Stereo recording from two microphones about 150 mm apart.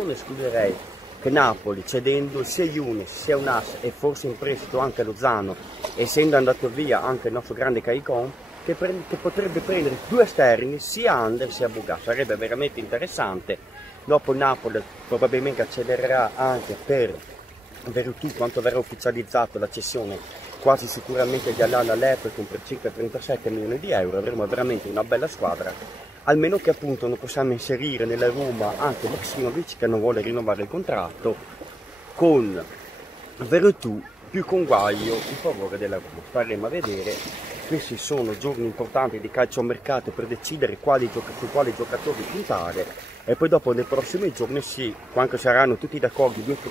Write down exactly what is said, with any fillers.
Escluderei che Napoli, cedendo sia Younes sia Ounass e forse in prestito anche Lozano, essendo andato via anche il nostro grande Kaikon, che, che potrebbe prendere due esterni sia Under sia Boga. Sarebbe veramente interessante. Dopo il Napoli probabilmente accelererà anche per Veretout quanto verrà ufficializzato la cessione quasi sicuramente di Allan all'Everton per circa trentasette milioni di euro. Avremo veramente una bella squadra. Almeno che appunto non possiamo inserire nella Roma anche Maksimovic, che non vuole rinnovare il contratto, con Veretout più conguaglio in favore della Roma. Staremo a vedere. Questi sono giorni importanti di calciomercato per decidere quali su quali giocatori puntare, e poi dopo nei prossimi giorni sì, quando saranno tutti d'accordo, due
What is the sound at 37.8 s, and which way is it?
Speech, 15° left (ahead or behind).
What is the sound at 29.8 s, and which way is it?
Speech, 15° left (ahead or behind).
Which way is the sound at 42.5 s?
5° left (ahead or behind).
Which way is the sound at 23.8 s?
15° left (ahead or behind).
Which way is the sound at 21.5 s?
10° left (ahead or behind).